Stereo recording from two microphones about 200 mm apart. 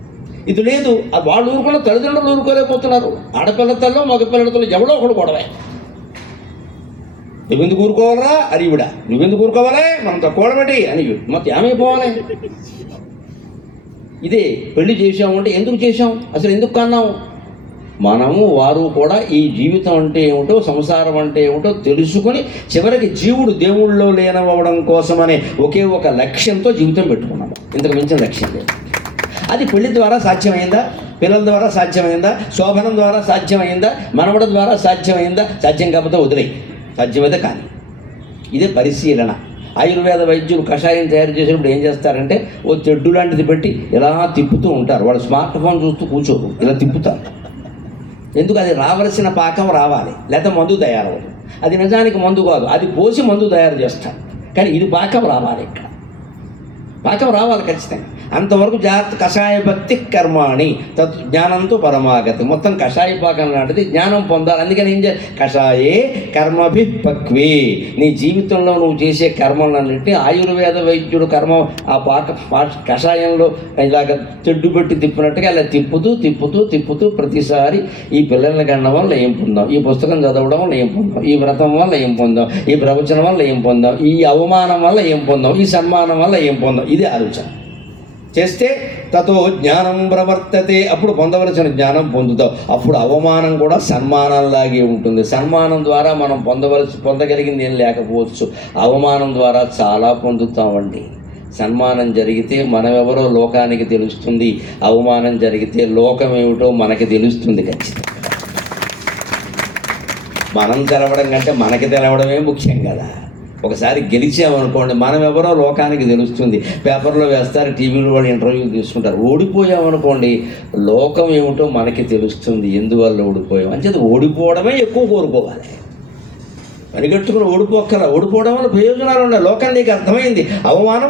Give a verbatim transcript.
ఇది లేదు, వాళ్ళు ఊరుకున్న తల్లిదండ్రులు ఊరుకోలేకపోతున్నారు. ఆడపిల్లతల్లో మగపిల్లలతో ఎవడో ఒకడు గొడవే. నువ్వెందుకు ఊరుకోవాలరా అని ఇవిడ, నువ్వెందుకు ఊరుకోవాలి మనం తక్కువబట్టి అని మొత్తం ఏమైపోవాలి. ఇదే పెళ్లి చేసాము అంటే ఎందుకు చేసాం, అసలు ఎందుకు కన్నాము? మనము వారు కూడా ఈ జీవితం అంటే ఏమిటో, సంసారం అంటే ఏమిటో తెలుసుకొని చివరికి జీవుడు దేవుళ్ళలో లీనమవ్వడం కోసమనే ఒకే ఒక లక్ష్యంతో జీవితం పెట్టుకున్నాము. ఇంతకు మించిన లక్ష్యం లేదు. అది పెళ్లి ద్వారా సాధ్యమైందా, పిల్లల ద్వారా సాధ్యమైందా, శోభనం ద్వారా సాధ్యమైందా, మనవడ ద్వారా సాధ్యమైందా? సాధ్యం కాకపోతే వదిలే, సాధ్యమైతే కానీ. ఇదే పరిశీలన. ఆయుర్వేద వైద్యులు కషాయం తయారు చేసినప్పుడు ఏం చేస్తారంటే ఓ తెడ్డు లాంటిది పెట్టి ఇలా తిప్పుతూ ఉంటారు. వాళ్ళు స్మార్ట్ ఫోన్ చూస్తూ కూర్చోరు, ఇలా తిప్పుతారు. ఎందుకు? అది రావలసిన పాకం రావాలి, లేకపోతే మందు తయారవ్వదు. అది నిజానికి మందు కాదు, అది పోసి మందు తయారు చేస్తారు. కానీ ఇది పాకం రావాలి, ఇక్కడ పాకం రావాలి ఖచ్చితంగా. అంతవరకు జాగ్రత్త. కషాయ భక్తి కర్మాణి తత్ జ్ఞానంతో పరమాగతి. మొత్తం కషాయ పాకం లాంటిది, జ్ఞానం పొందాలి. అందుకని ఏం చేయాలి? కషాయే కర్మభి పక్వే. నీ జీవితంలో నువ్వు చేసే కర్మలన్నింటినీ ఆయుర్వేద వైద్యుడు కర్మ ఆ పాక కషాయంలో ఇలాగ తెడ్డు పెట్టి తిప్పినట్టుగా అలా తిప్పుతూ తిప్పుతూ తిప్పుతూ ప్రతిసారి ఈ పిల్లల్ని కనడం వల్ల ఏం పొందాం, ఈ పుస్తకం చదవడం వల్ల ఏం పొందాం, ఈ వ్రతం వల్ల ఏం పొందాం, ఈ ప్రవచనం వల్ల ఏం పొందాం, ఈ అవమానం వల్ల ఏం పొందాం, ఈ సన్మానం వల్ల ఏం పొందాం. ఇదే ఆలోచన చేస్తే తతో జ్ఞానం ప్రవర్తతే. అప్పుడు పొందవలసిన జ్ఞానం పొందుతావు. అప్పుడు అవమానం కూడా సన్మానంలాగే ఉంటుంది. సన్మానం ద్వారా మనం పొందవలసి పొందగలిగింది ఏం లేకపోవచ్చు, అవమానం ద్వారా చాలా పొందుతామండి. సన్మానం జరిగితే మనమెవరో లోకానికి తెలుస్తుంది, అవమానం జరిగితే లోకం ఏమిటో మనకి తెలుస్తుంది. ఖచ్చితంగా మనం తెలవడం కంటే మనకి తెలవడమే ముఖ్యం కదా. ఒకసారి గెలిచామనుకోండి, మనం ఎవరో లోకానికి తెలుస్తుంది. పేపర్లో వేస్తారు, టీవీలో వాళ్ళు ఇంటర్వ్యూ తీసుకుంటారు. ఓడిపోయామనుకోండి, లోకం ఏమిటో మనకి తెలుస్తుంది, ఎందువల్ల ఓడిపోయాం. అంచేది ఓడిపోవడమే ఎక్కువ కోరుకోవాలి. పరిగెట్టుకుని ఓడిపోక్కల ఓడిపోవడం వల్ల ప్రయోజనాలు ఉన్నాయి. లోకం నీకు అర్థమైంది. అవమానం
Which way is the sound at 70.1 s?
60° left (ahead or behind).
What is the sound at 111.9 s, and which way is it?
A man's voice, 60° left (ahead or behind).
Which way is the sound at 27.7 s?
60° left (ahead or behind).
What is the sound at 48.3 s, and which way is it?
Speech, 60° left (ahead or behind).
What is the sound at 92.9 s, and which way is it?
A man's voice, 60° left (ahead or behind).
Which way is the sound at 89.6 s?
60° left (ahead or behind).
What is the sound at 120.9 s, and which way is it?
A man's voice, 55° left (ahead or behind).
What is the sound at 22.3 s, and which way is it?
Speech, 60° left (ahead or behind).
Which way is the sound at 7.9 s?
60° left (ahead or behind).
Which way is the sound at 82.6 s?
60° left (ahead or behind).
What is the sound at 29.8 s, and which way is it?
Speech, 60° left (ahead or behind).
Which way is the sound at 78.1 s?
60° left (ahead or behind).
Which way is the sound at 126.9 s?
55° left (ahead or behind).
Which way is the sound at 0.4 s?
60° left (ahead or behind).